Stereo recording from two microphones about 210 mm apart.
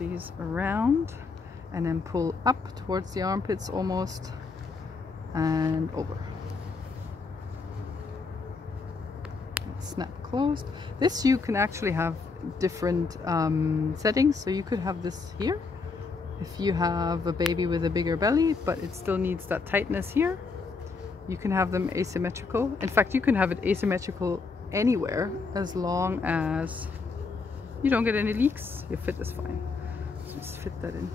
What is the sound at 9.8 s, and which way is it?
Speech, 20° right (ahead or behind).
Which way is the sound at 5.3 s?
15° right (ahead or behind).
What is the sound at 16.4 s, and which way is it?
Speech, 20° right (ahead or behind).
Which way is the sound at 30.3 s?
10° right (ahead or behind).